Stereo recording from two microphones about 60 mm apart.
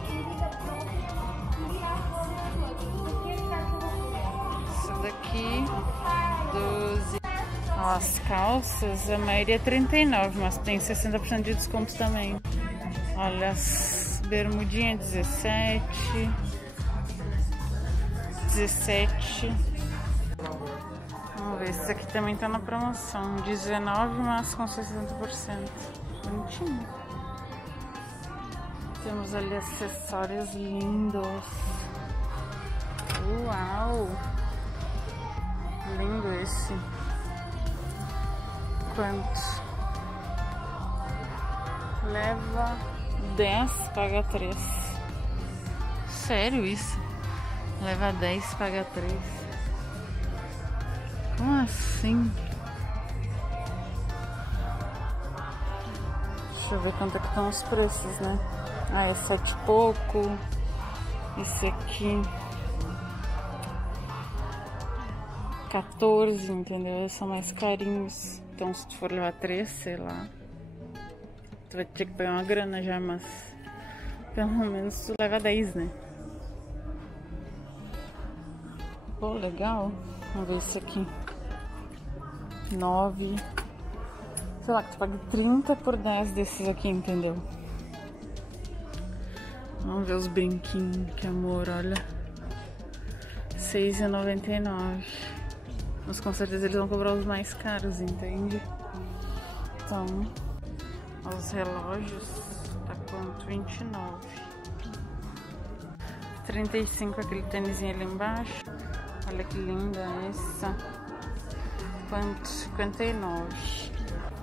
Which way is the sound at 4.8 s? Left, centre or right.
Centre.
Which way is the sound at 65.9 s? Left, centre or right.
Left.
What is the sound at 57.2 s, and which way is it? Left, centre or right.
A woman's voice, centre.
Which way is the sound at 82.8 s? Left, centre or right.
Left.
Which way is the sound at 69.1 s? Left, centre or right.
Left.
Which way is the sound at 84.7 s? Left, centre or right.
Left.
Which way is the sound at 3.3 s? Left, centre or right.
Left.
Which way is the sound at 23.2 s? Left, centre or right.
Centre.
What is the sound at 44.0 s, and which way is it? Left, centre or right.
A woman's voice, centre.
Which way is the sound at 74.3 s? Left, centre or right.
Left.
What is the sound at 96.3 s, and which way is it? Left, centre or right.
Speech, left.